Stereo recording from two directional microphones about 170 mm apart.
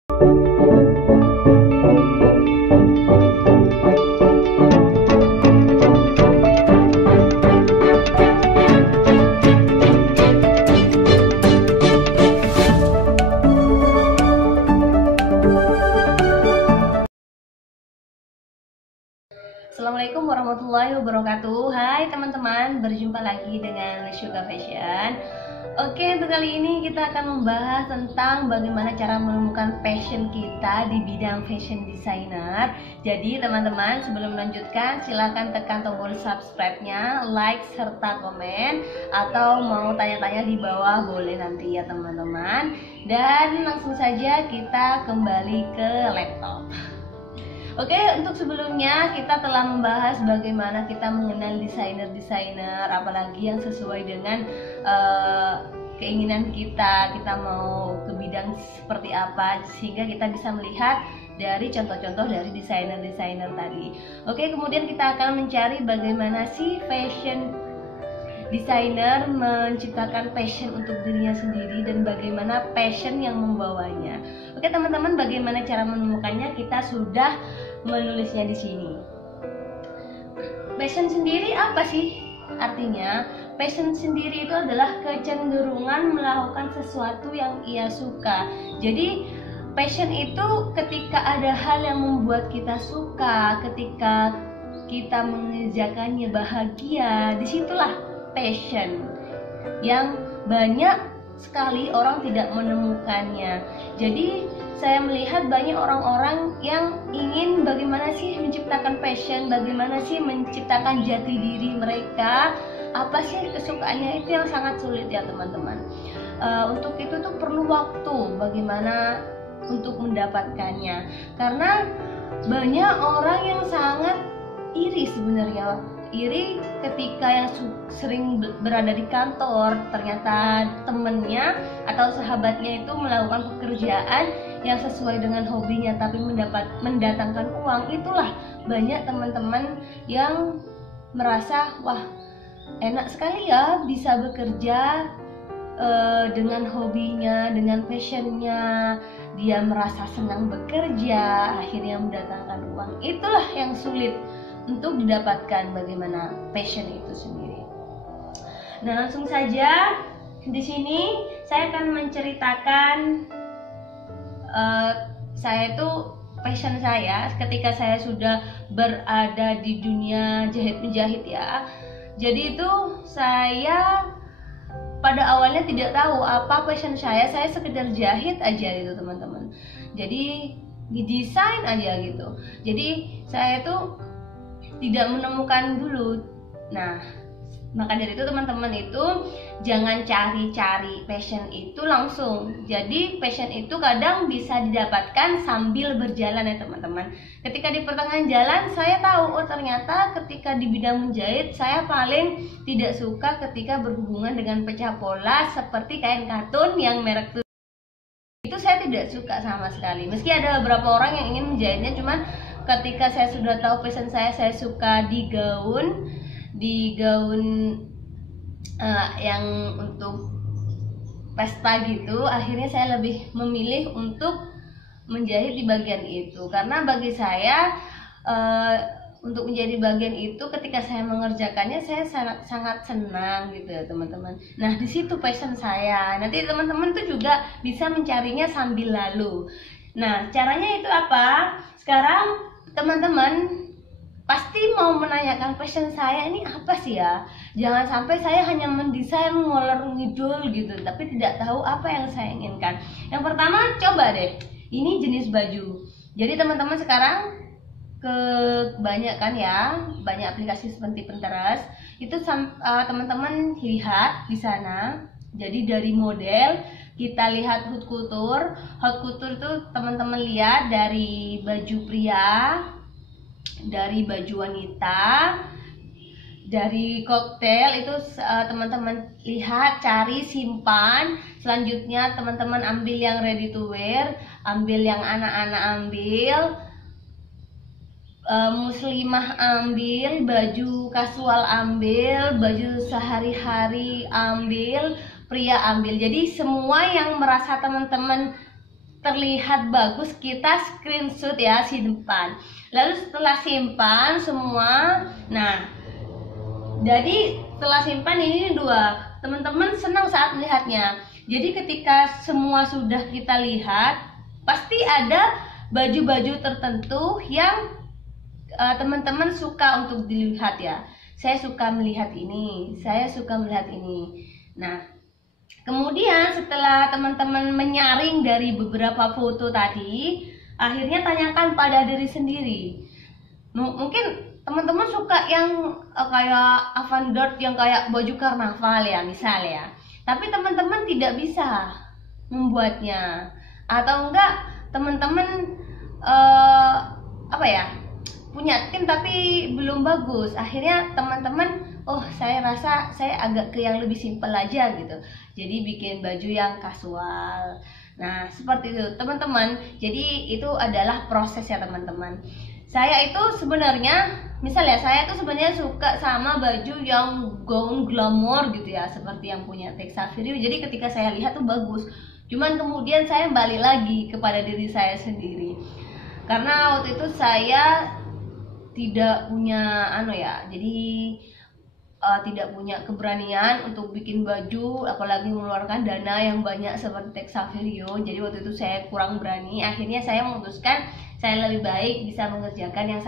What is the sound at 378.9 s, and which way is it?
A woman's voice, 10° right (ahead or behind).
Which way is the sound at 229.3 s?
15° right (ahead or behind).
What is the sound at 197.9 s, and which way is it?
A woman's voice, 10° right (ahead or behind).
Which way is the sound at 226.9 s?
10° right (ahead or behind).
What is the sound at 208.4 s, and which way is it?
A woman's voice, 10° right (ahead or behind).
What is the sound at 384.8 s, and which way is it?
A woman's voice, 10° right (ahead or behind).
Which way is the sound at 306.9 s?
10° right (ahead or behind).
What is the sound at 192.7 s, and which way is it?
A woman's voice, 10° right (ahead or behind).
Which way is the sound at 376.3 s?
10° right (ahead or behind).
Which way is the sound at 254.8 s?
10° right (ahead or behind).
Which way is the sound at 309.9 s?
10° right (ahead or behind).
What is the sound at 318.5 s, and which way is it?
A woman's voice, 10° right (ahead or behind).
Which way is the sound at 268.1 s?
10° right (ahead or behind).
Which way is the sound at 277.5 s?
10° right (ahead or behind).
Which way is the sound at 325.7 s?
10° right (ahead or behind).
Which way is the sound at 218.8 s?
10° right (ahead or behind).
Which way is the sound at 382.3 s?
10° right (ahead or behind).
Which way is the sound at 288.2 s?
10° right (ahead or behind).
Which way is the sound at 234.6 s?
10° right (ahead or behind).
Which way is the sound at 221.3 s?
10° right (ahead or behind).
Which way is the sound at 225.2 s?
10° right (ahead or behind).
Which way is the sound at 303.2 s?
10° right (ahead or behind).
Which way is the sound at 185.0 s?
10° right (ahead or behind).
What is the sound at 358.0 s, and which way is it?
A woman's voice, 10° right (ahead or behind).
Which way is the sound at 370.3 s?
10° right (ahead or behind).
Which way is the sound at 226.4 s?
30° right (ahead or behind).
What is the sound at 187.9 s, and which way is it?
A woman's voice, 10° right (ahead or behind).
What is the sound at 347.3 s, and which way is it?
A woman's voice, 10° right (ahead or behind).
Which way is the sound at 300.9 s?
10° right (ahead or behind).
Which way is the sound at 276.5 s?
10° right (ahead or behind).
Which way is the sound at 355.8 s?
10° right (ahead or behind).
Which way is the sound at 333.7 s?
10° right (ahead or behind).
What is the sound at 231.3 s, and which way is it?
A woman's voice, 10° right (ahead or behind).